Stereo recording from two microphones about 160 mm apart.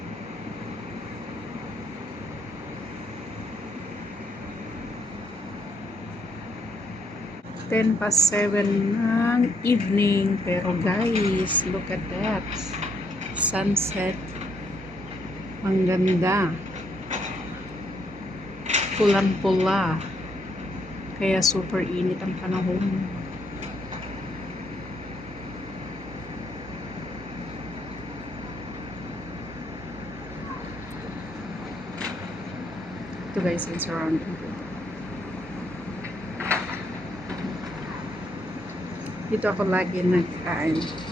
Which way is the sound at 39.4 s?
10° right (ahead or behind).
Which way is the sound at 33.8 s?
10° right (ahead or behind).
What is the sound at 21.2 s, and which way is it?
Speech, centre (ahead or behind).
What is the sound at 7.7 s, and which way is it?
Speech, 15° left (ahead or behind).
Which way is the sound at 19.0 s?
Centre (ahead or behind).